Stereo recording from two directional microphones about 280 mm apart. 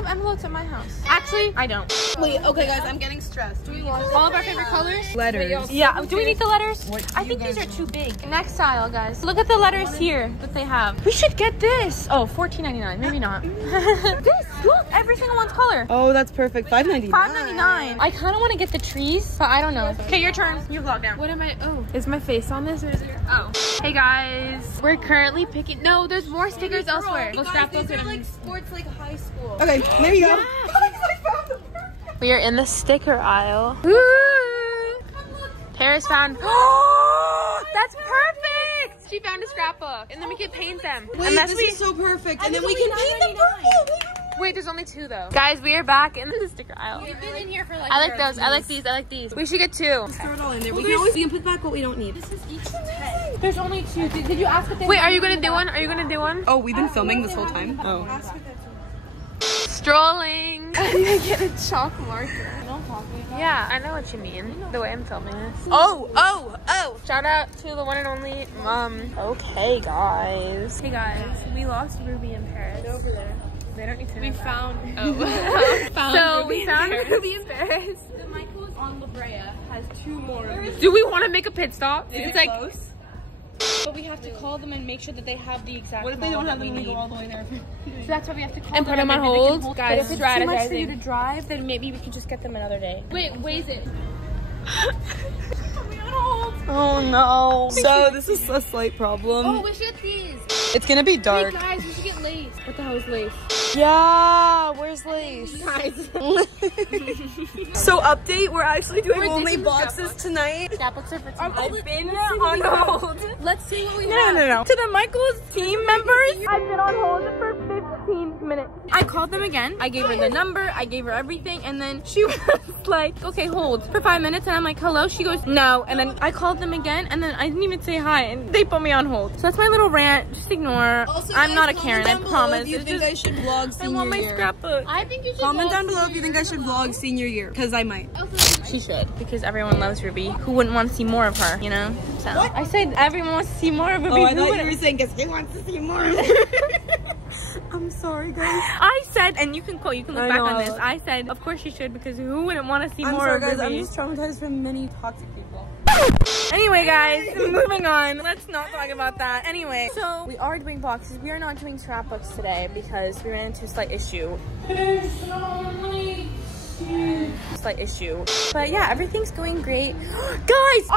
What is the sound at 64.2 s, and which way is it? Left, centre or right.
Speech, centre.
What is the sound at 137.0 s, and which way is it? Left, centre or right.
Speech, centre.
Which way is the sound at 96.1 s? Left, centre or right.
Centre.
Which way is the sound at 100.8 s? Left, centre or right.
Centre.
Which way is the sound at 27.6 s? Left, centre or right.
Left.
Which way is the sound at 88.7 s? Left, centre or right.
Centre.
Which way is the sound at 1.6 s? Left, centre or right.
Centre.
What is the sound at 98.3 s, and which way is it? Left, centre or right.
A woman's voice, centre.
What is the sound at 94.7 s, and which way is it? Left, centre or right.
Speech, centre.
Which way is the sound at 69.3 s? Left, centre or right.
Right.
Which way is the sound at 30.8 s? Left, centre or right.
Centre.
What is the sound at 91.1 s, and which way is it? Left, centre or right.
Speech, centre.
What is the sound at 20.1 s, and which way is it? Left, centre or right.
A woman's voice, centre.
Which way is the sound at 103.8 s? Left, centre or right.
Right.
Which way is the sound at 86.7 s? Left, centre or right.
Centre.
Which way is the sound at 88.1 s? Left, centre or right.
Centre.